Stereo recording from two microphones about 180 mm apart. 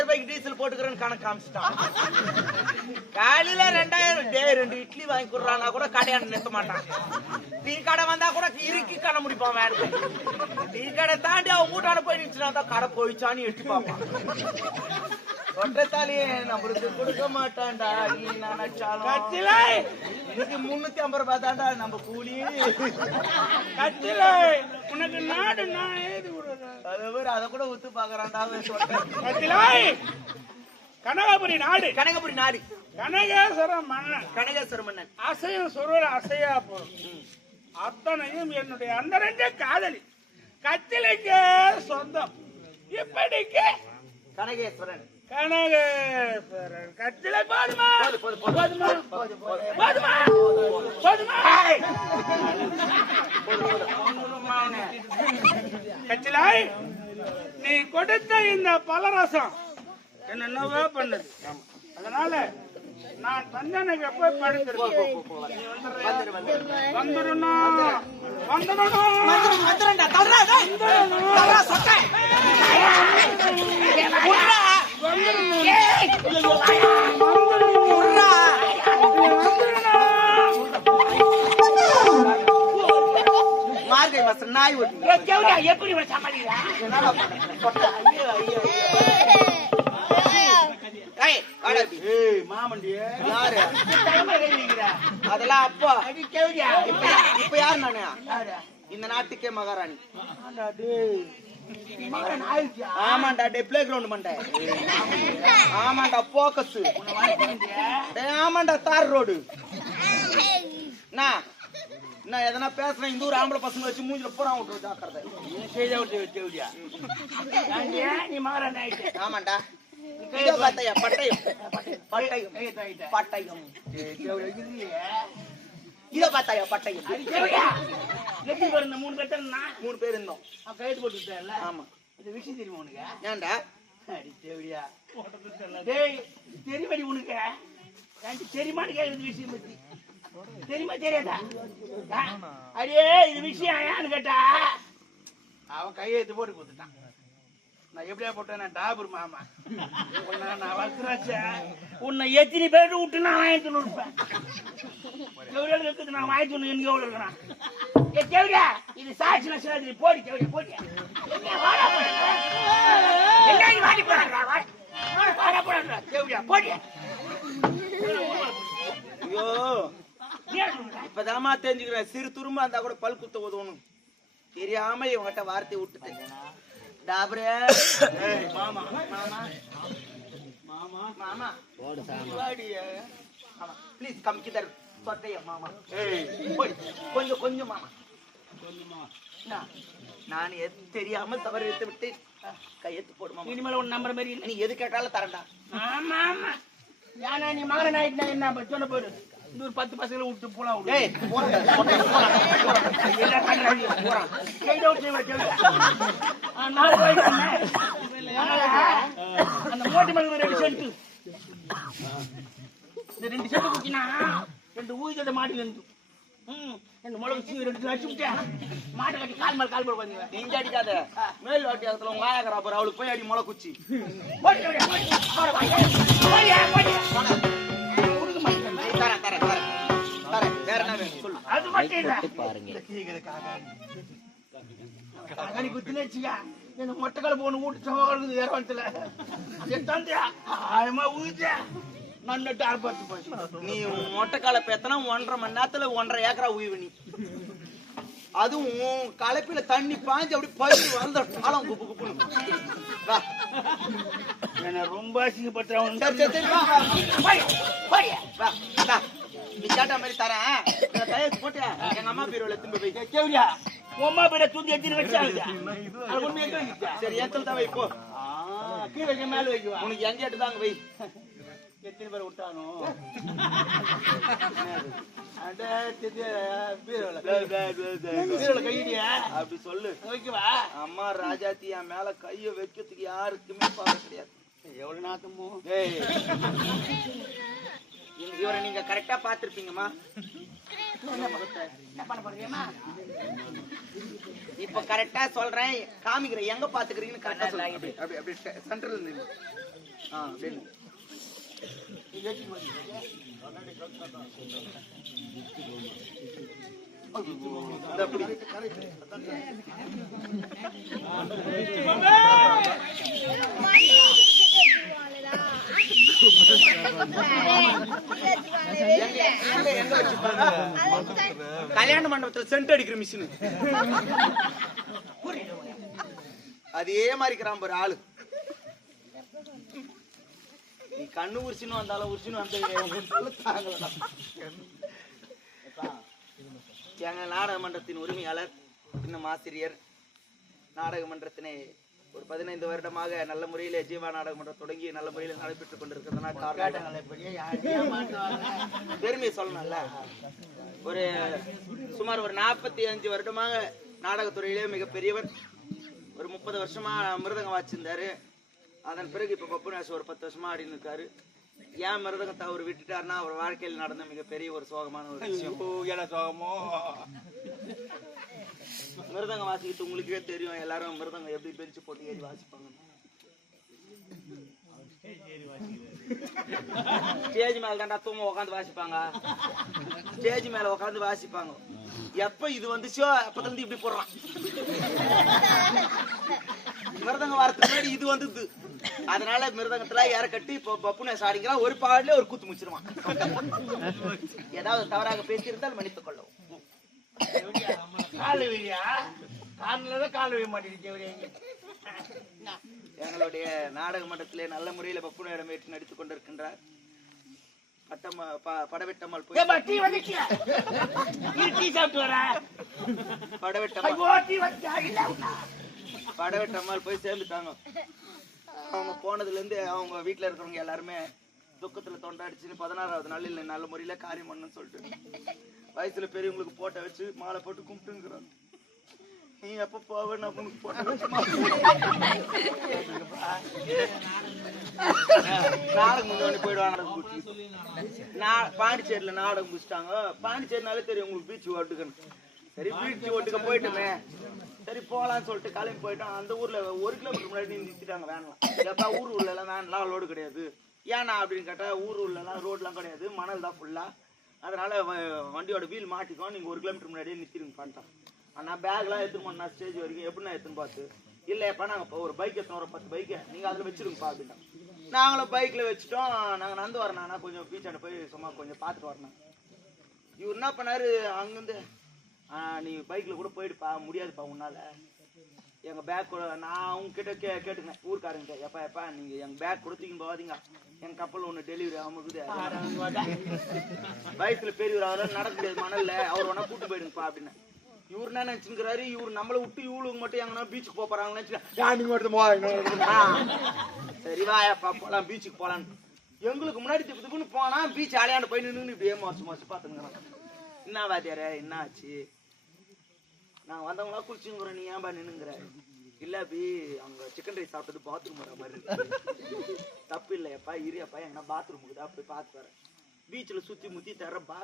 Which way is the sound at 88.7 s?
60° right (ahead or behind).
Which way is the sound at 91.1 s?
Centre (ahead or behind).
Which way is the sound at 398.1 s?
5° right (ahead or behind).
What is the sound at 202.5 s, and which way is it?
Speech, 50° left (ahead or behind).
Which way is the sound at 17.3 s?
10° left (ahead or behind).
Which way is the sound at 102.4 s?
Centre (ahead or behind).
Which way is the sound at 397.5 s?
50° right (ahead or behind).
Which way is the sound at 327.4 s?
Centre (ahead or behind).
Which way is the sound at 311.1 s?
40° left (ahead or behind).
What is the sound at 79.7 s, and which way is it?
Music, 10° left (ahead or behind).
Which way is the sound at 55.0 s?
40° left (ahead or behind).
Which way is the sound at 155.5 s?
5° right (ahead or behind).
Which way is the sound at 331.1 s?
Centre (ahead or behind).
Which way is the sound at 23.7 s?
5° left (ahead or behind).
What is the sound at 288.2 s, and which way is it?
Speech, 5° left (ahead or behind).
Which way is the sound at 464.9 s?
5° right (ahead or behind).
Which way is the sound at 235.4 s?
Centre (ahead or behind).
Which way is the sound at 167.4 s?
55° right (ahead or behind).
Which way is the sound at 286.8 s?
70° left (ahead or behind).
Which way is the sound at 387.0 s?
5° left (ahead or behind).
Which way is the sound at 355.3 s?
20° left (ahead or behind).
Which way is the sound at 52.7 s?
45° left (ahead or behind).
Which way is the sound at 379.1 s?
40° left (ahead or behind).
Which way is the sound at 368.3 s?
55° right (ahead or behind).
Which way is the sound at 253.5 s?
40° left (ahead or behind).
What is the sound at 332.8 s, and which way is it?
Speech, 10° left (ahead or behind).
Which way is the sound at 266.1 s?
5° left (ahead or behind).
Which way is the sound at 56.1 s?
Centre (ahead or behind).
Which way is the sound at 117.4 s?
60° right (ahead or behind).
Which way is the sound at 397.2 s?
50° right (ahead or behind).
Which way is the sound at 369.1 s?
5° left (ahead or behind).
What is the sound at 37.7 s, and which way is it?
A man's voice, centre (ahead or behind).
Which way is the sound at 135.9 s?
5° right (ahead or behind).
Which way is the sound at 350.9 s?
5° left (ahead or behind).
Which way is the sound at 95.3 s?
Centre (ahead or behind).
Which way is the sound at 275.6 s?
10° left (ahead or behind).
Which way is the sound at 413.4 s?
Centre (ahead or behind).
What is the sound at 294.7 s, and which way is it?
Speech, 5° left (ahead or behind).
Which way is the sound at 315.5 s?
65° right (ahead or behind).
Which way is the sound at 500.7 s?
5° right (ahead or behind).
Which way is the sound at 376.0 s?
40° left (ahead or behind).